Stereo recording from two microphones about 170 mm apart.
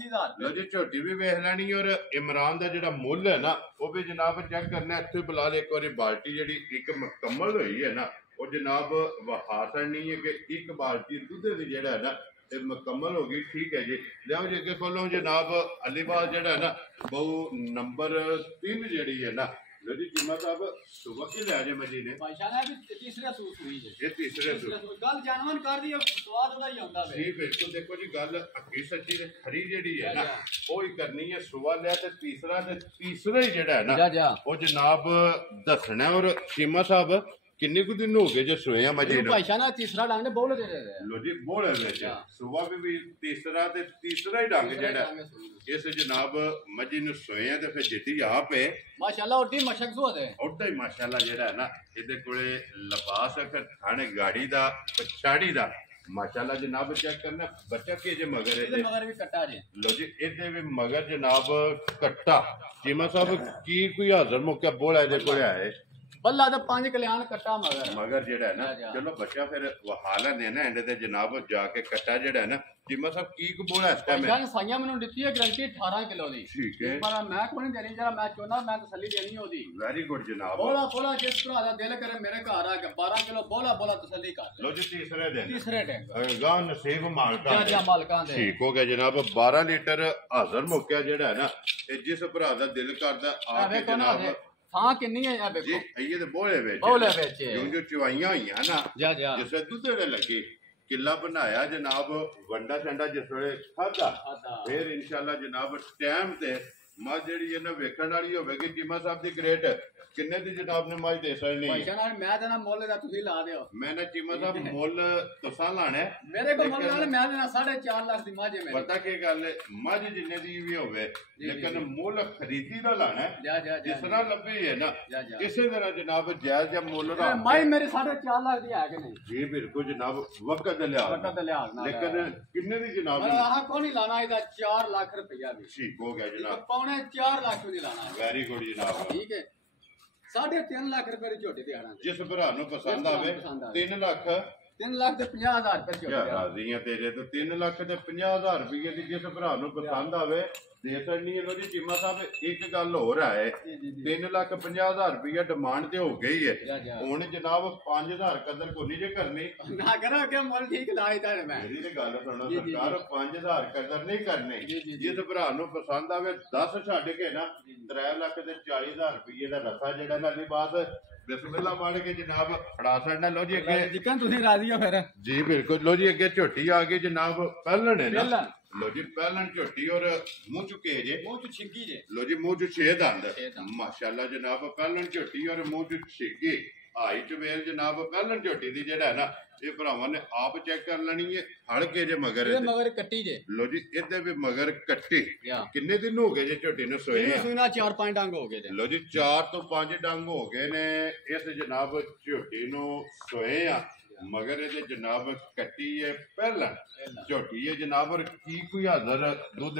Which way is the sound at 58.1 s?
75° left (ahead or behind).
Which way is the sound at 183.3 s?
70° right (ahead or behind).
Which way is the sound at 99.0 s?
40° right (ahead or behind).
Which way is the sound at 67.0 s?
Centre (ahead or behind).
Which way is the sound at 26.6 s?
55° left (ahead or behind).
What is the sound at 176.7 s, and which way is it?
Speech, 5° left (ahead or behind).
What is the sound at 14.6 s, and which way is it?
A man's voice, 40° right (ahead or behind).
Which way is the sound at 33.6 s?
65° left (ahead or behind).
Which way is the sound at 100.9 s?
25° right (ahead or behind).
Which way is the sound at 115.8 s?
70° left (ahead or behind).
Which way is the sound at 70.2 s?
80° right.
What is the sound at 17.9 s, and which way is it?
A man's voice, 20° right (ahead or behind).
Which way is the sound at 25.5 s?
Centre (ahead or behind).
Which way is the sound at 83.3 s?
65° left (ahead or behind).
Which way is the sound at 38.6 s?
25° left (ahead or behind).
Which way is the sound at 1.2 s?
60° left (ahead or behind).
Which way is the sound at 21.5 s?
40° left (ahead or behind).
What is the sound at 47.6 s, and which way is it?
Speech, 5° right (ahead or behind).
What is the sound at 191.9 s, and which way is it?
A man's voice, 90° right.